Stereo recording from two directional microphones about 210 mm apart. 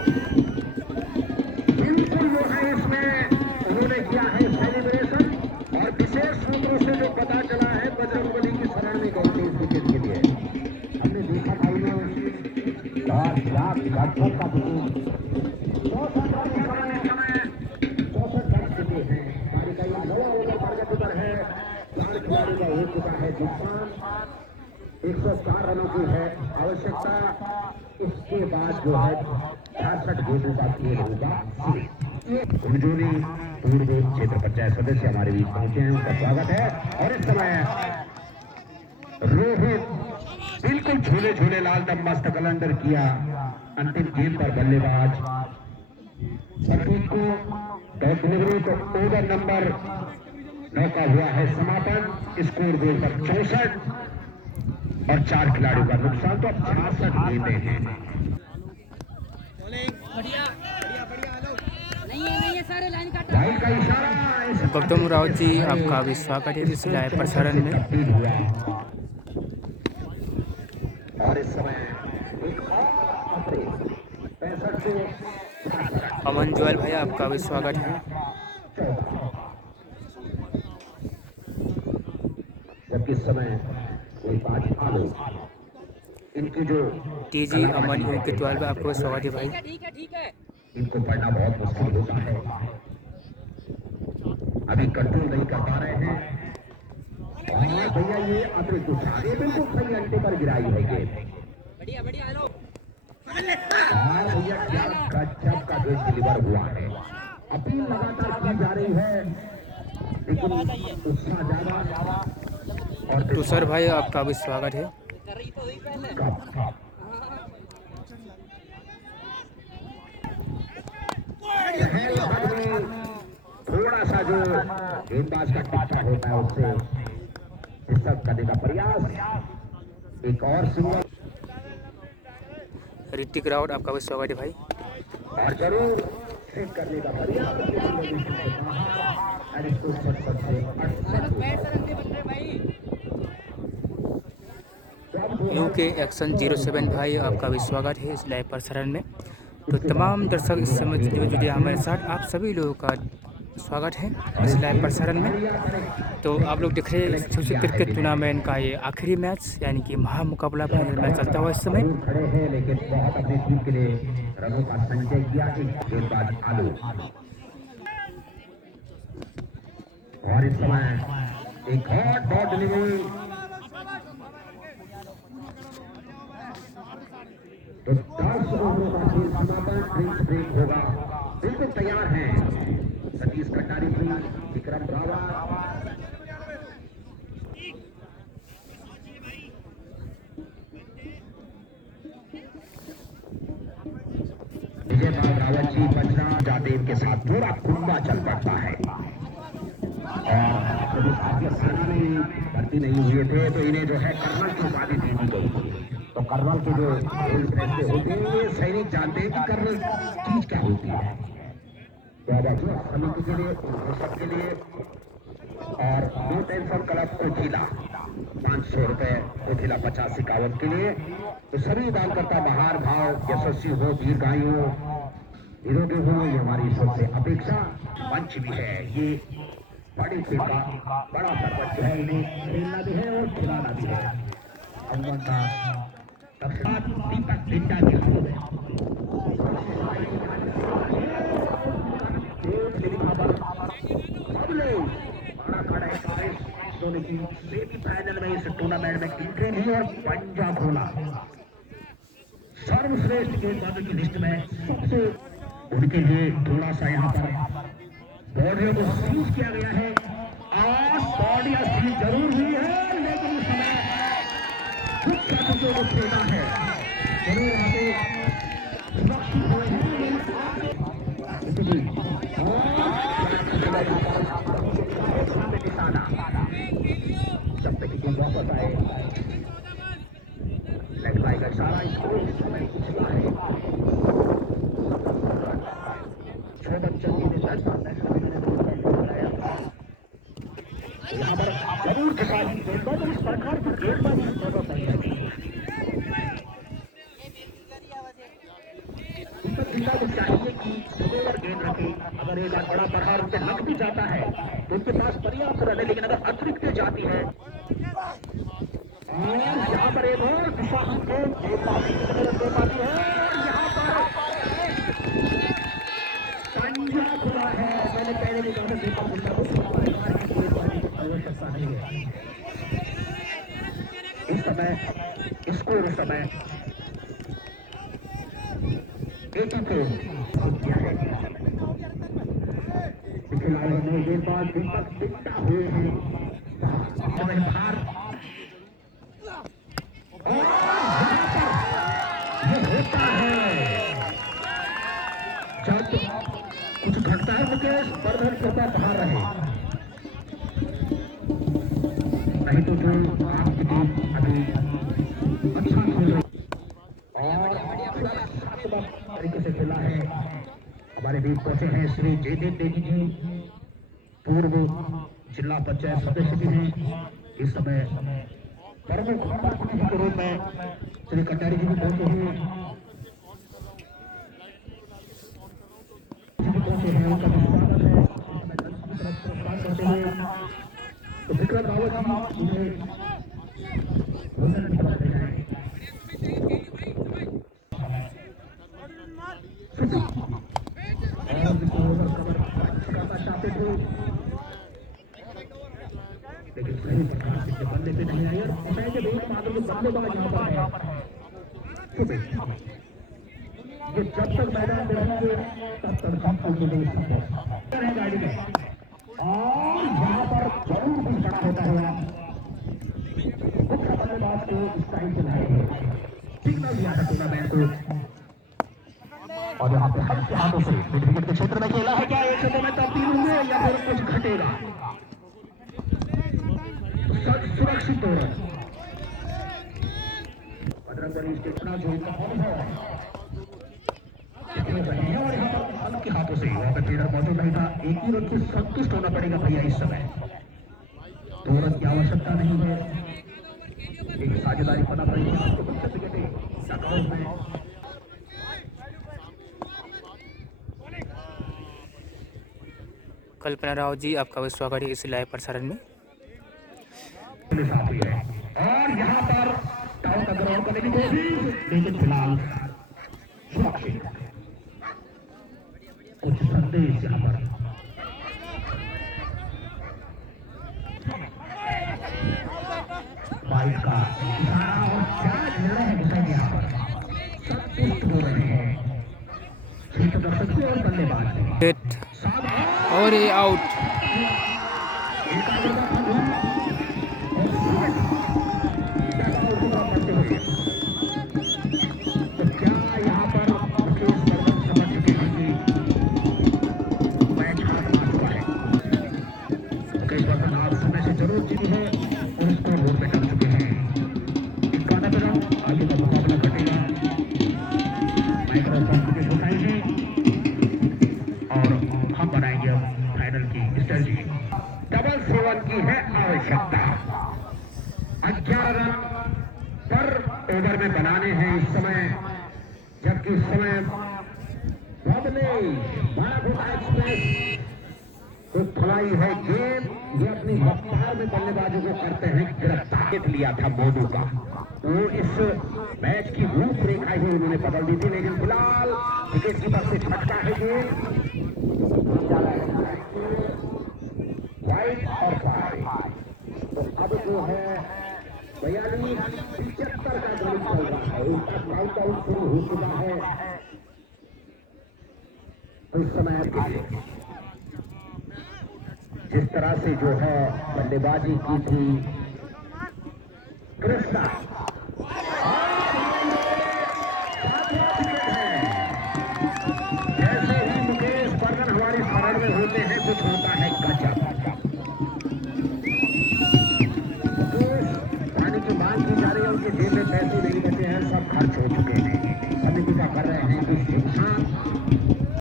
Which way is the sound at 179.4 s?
50° right (ahead or behind).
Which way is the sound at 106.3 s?
55° right (ahead or behind).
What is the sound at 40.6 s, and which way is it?
A man's voice, 55° right (ahead or behind).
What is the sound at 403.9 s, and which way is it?
Speech, 50° right (ahead or behind).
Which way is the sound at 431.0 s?
55° right (ahead or behind).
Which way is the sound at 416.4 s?
55° right (ahead or behind).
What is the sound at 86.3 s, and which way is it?
Speech, 50° right (ahead or behind).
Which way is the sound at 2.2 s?
55° right (ahead or behind).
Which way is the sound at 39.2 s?
55° right (ahead or behind).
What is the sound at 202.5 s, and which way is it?
Speech, 50° right (ahead or behind).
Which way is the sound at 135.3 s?
55° right (ahead or behind).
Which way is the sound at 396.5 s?
55° right (ahead or behind).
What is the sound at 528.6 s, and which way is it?
A man's voice, 50° right (ahead or behind).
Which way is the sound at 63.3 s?
50° right (ahead or behind).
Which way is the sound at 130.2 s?
50° right (ahead or behind).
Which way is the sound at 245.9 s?
20° left (ahead or behind).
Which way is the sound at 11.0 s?
50° left (ahead or behind).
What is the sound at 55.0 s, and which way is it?
Speech, 55° right (ahead or behind).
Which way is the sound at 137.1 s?
30° left (ahead or behind).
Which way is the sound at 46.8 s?
55° right (ahead or behind).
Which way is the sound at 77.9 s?
45° left (ahead or behind).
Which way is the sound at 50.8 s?
55° right (ahead or behind).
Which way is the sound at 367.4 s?
55° right (ahead or behind).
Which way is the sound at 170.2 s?
50° right (ahead or behind).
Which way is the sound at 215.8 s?
55° right (ahead or behind).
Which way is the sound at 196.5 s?
60° right (ahead or behind).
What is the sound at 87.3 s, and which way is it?
Speech, 15° left (ahead or behind).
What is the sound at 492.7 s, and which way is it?
Music, 55° right (ahead or behind).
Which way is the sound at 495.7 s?
25° left (ahead or behind).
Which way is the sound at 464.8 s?
55° left (ahead or behind).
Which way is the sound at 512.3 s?
55° right (ahead or behind).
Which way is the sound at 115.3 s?
45° left (ahead or behind).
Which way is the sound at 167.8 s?
40° left (ahead or behind).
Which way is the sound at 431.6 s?
55° right (ahead or behind).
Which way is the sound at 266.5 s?
50° left (ahead or behind).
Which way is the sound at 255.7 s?
60° right (ahead or behind).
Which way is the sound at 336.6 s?
45° right (ahead or behind).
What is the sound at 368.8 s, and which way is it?
A man's voice, 50° right (ahead or behind).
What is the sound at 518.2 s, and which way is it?
Music, 50° right (ahead or behind).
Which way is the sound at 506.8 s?
30° left (ahead or behind).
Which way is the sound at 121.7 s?
55° right (ahead or behind).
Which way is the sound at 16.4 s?
45° left (ahead or behind).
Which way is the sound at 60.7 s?
50° right (ahead or behind).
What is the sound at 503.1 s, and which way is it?
Music, 25° left (ahead or behind).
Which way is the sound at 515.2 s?
55° right (ahead or behind).